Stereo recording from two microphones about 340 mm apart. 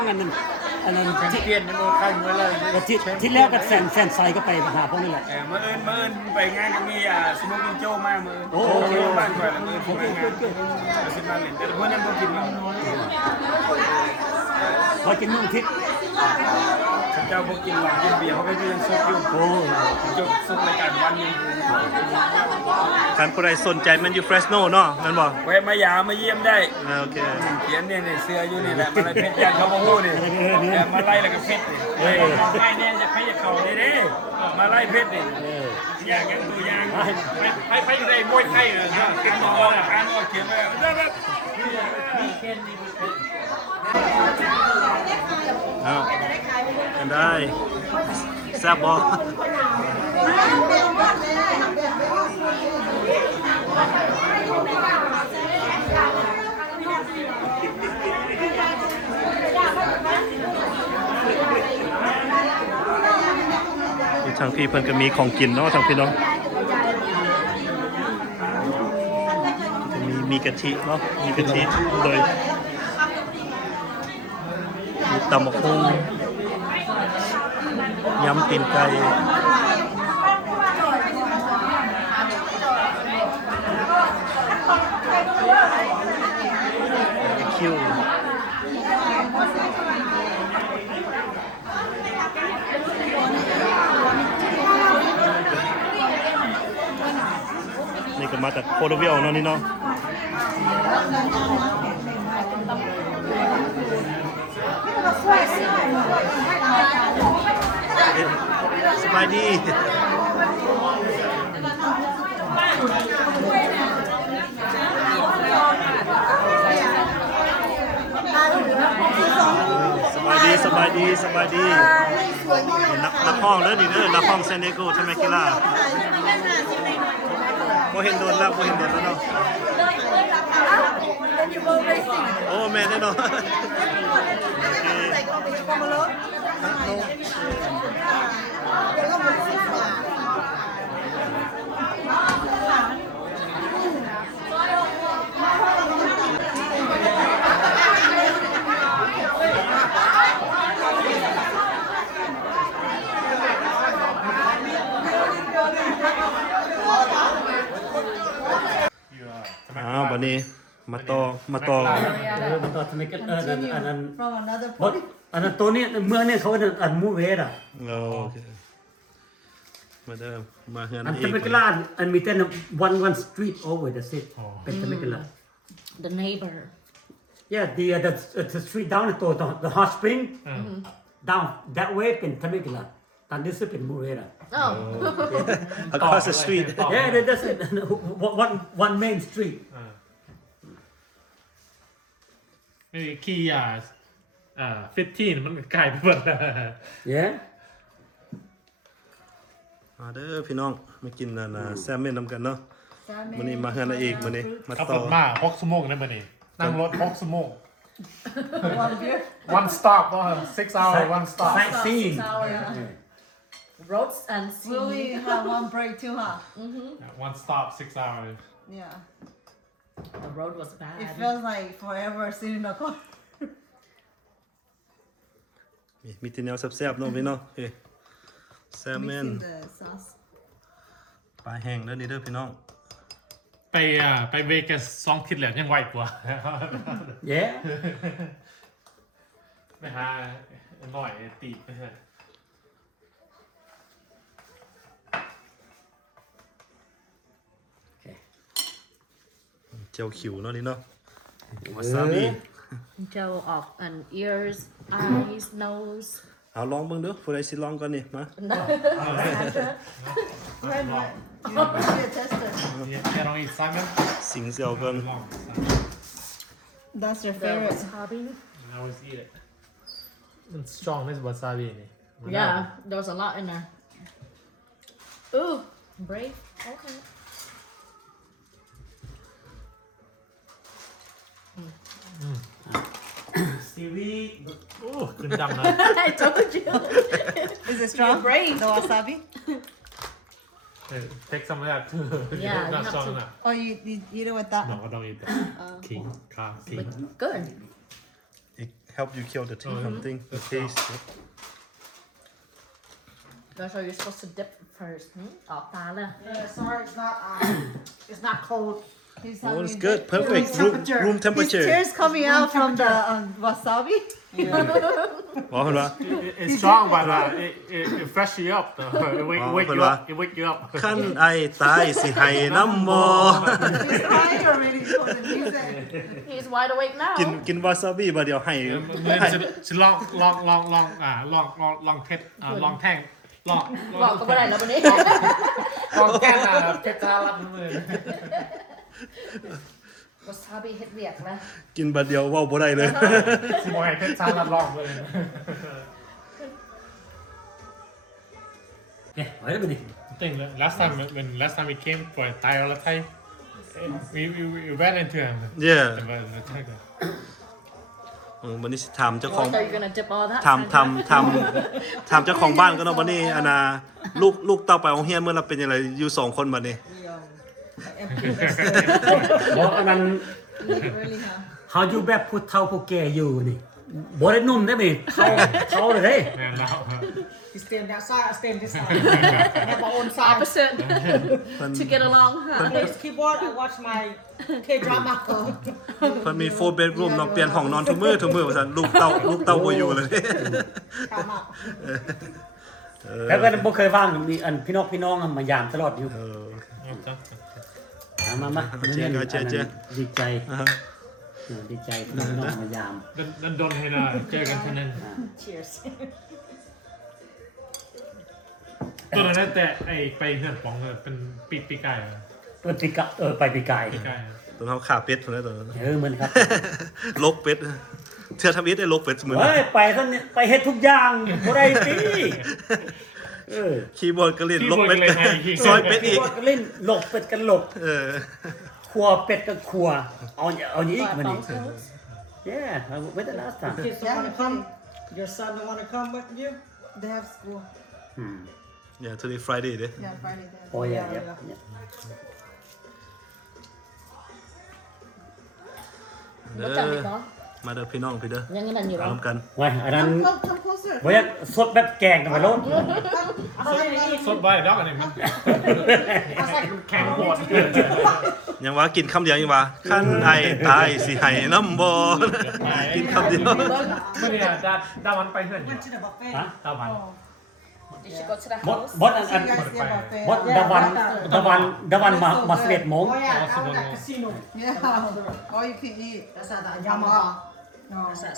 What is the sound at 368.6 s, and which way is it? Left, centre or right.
A man's voice, centre.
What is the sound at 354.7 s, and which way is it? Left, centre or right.
Speech, right.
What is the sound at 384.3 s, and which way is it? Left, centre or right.
A woman's voice, right.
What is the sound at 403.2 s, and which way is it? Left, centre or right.
Speech, right.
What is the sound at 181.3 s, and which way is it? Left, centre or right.
A man's voice, centre.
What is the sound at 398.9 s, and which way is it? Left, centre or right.
A man's voice, centre.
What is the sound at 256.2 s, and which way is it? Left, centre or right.
A man's voice, centre.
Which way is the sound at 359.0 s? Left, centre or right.
Centre.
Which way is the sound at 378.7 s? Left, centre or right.
Right.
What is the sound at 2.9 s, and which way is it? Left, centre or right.
Speech, left.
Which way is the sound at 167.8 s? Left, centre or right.
Centre.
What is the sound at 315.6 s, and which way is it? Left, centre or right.
A man's voice, centre.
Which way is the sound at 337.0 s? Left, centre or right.
Centre.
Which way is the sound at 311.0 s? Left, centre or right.
Centre.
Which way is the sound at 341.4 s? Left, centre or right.
Centre.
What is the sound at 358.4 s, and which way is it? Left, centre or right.
A man's voice, centre.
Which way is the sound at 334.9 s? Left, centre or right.
Centre.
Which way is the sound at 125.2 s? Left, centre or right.
Centre.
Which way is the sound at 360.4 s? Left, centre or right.
Centre.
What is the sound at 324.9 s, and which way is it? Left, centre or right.
Speech, centre.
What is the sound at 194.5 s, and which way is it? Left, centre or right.
Speech, right.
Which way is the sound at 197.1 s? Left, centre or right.
Centre.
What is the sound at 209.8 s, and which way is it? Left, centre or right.
Speech, centre.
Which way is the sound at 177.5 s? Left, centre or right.
Centre.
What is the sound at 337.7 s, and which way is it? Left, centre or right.
A man's voice, centre.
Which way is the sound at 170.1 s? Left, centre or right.
Centre.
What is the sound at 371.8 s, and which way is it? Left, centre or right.
A man's voice, centre.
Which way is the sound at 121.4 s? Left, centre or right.
Centre.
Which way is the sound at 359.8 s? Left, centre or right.
Centre.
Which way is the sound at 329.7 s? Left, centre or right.
Right.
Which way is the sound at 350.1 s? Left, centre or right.
Centre.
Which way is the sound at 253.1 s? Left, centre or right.
Right.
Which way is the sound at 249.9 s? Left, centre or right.
Centre.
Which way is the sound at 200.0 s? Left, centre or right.
Centre.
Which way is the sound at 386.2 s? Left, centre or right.
Centre.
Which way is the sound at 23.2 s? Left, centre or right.
Centre.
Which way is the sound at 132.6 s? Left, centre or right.
Centre.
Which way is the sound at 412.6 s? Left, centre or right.
Centre.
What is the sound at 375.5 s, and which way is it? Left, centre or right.
Speech, centre.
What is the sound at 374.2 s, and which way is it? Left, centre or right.
A man's voice, centre.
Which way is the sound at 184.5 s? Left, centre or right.
Centre.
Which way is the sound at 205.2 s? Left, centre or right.
Centre.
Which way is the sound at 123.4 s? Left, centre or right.
Centre.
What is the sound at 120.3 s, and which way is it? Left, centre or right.
Chatter, centre.